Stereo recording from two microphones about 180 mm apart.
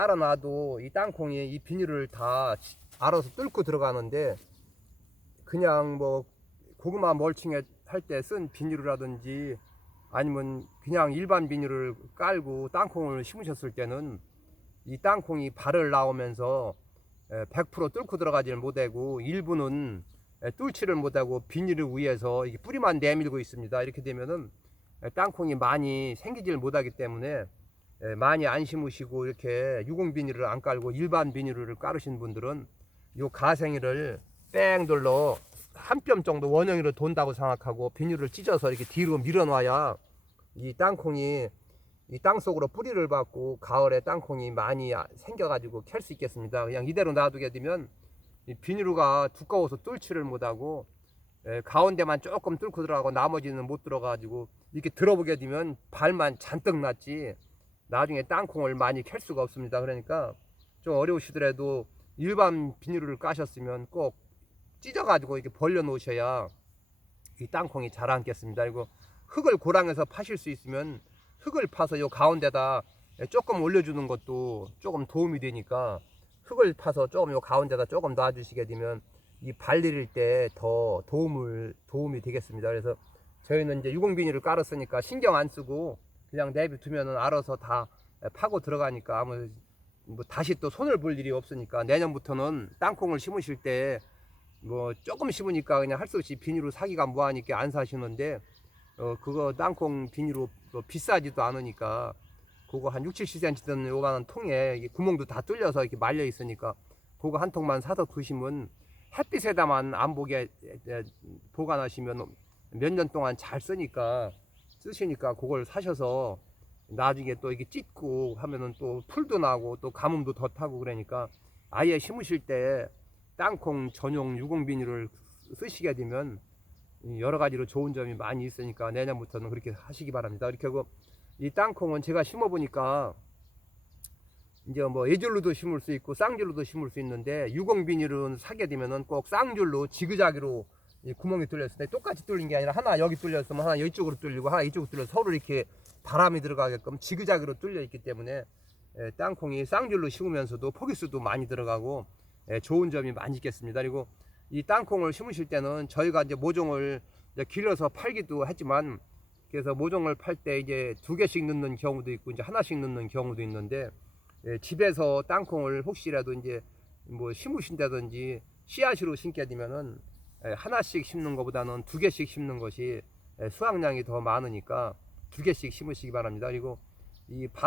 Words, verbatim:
알아놔도 이 땅콩이 이 비닐을 다 알아서 뚫고 들어가는데, 그냥 뭐 고구마 멀칭에 할 때 쓴 비닐이라든지 아니면 그냥 일반 비닐을 깔고 땅콩을 심으셨을 때는 이 땅콩이 발을 나오면서 백 퍼센트 뚫고 들어가지를 못하고 일부는 뚫지를 못하고 비닐을 위에서 이게 뿌리만 내밀고 있습니다. 이렇게 되면은 땅콩이 많이 생기질 못하기 때문에 많이 안 심으시고 이렇게 유공 비닐을 안 깔고 일반 비닐을 깔으신 분들은 요 가생이를 뺑 돌로 한 뼘 정도 원형으로 돈다고 생각하고 비닐을 찢어서 이렇게 뒤로 밀어 놔야 이 땅콩이 이 땅속으로 뿌리를 받고 가을에 땅콩이 많이 생겨 가지고 캘 수 있겠습니다. 그냥 이대로 놔두게 되면 이 비닐가 두꺼워서 뚫지를 못하고 에, 가운데만 조금 뚫고 들어가고 나머지는 못 들어가지고 이렇게 들어보게 되면 발만 잔뜩 났지 나중에 땅콩을 많이 캘 수가 없습니다. 그러니까 좀 어려우시더라도 일반 비닐을 까셨으면 꼭 찢어가지고 이렇게 벌려 놓으셔야 이 땅콩이 잘 앉겠습니다. 그리고 흙을 고랑해서 파실 수 있으면 흙을 파서 요 가운데다 조금 올려주는 것도 조금 도움이 되니까 흙을 파서 조금 요 가운데다 조금 놔주시게 되면 이 발 내릴 때 더 도움을 도움이 되겠습니다. 그래서 저희는 이제 유공 비닐을 깔았으니까 신경 안 쓰고 그냥 내비두면은 알아서 다 파고 들어가니까 아무 뭐 다시 또 손을 볼 일이 없으니까 내년부터는 땅콩을 심으실 때 뭐 조금 심으니까 그냥 할 수 없이 비닐로 사기가 뭐하니까 안 사시는데 어 그거 땅콩 비닐로 비싸지도 않으니까 그거 한 육, 칠십 센티미터는 요만한 통에 이게 구멍도 다 뚫려서 이렇게 말려 있으니까 그거 한 통만 사서 두시면 햇빛에다만 안 보게 보관하시면 몇 년 동안 잘 쓰니까 쓰시니까 그걸 사셔서 나중에 또 이게 찢고 하면은 또 풀도 나고 또 가뭄도 더 타고 그러니까 아예 심으실 때 땅콩 전용 유공 비닐을 쓰시게 되면 여러 가지로 좋은 점이 많이 있으니까 내년부터는 그렇게 하시기 바랍니다. 이렇게 하고 이 땅콩은 제가 심어 보니까 이제 뭐 예줄로도 심을 수 있고 쌍줄로도 심을 수 있는데 유공 비닐은 사게 되면은 꼭 쌍줄로 지그자기로 이 구멍이 뚫렸을 때 똑같이 뚫린 게 아니라 하나 여기 뚫렸으면 하나 이쪽으로 뚫리고 하나 이쪽으로 뚫려서 서로 이렇게 바람이 들어가게끔 지그자기로 뚫려 있기 때문에 에, 땅콩이 쌍줄로 심으면서도 포기수도 많이 들어가고 에, 좋은 점이 많이 있겠습니다. 그리고 이 땅콩을 심으실 때는 저희가 이제 모종을 이제 길러서 팔기도 하지만 그래서 모종을 팔 때 이제 두 개씩 넣는 경우도 있고 이제 하나씩 넣는 경우도 있는데 에, 집에서 땅콩을 혹시라도 이제 뭐 심으신다든지 씨앗으로 심게 되면은 에, 하나씩 심는 것보다는 두 개씩 심는 것이 에, 수확량이 더 많으니까 두 개씩 심으시기 바랍니다. 그리고 이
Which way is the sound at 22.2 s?
5° right (ahead or behind).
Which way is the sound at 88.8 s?
5° right (ahead or behind).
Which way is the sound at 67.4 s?
5° right (ahead or behind).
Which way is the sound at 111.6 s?
5° right (ahead or behind).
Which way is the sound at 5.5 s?
20° right (ahead or behind).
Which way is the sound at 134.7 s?
10° right (ahead or behind).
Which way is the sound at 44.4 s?
15° right (ahead or behind).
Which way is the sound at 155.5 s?
Centre (ahead or behind).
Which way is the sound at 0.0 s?
10° right (ahead or behind).